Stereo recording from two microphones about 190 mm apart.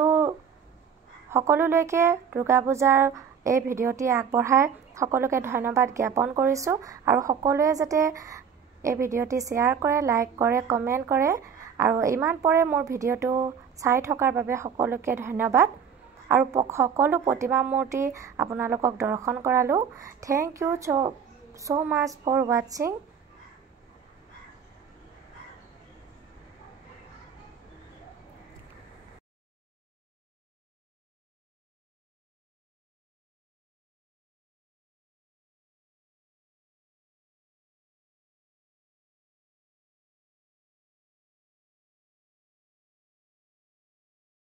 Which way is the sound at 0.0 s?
10° right (ahead or behind).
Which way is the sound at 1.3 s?
15° right (ahead or behind).